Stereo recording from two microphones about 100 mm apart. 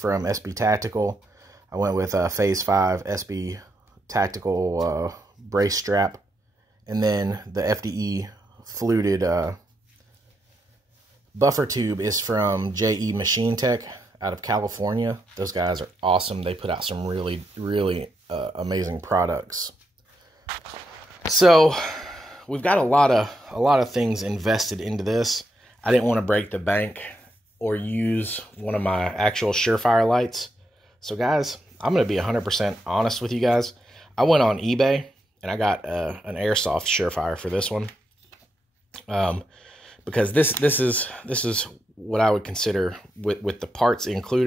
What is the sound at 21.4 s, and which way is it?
Speech, centre (ahead or behind).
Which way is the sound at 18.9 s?
30° right (ahead or behind).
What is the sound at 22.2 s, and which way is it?
Speech, 5° left (ahead or behind).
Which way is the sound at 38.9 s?
5° left (ahead or behind).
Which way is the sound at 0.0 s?
35° right (ahead or behind).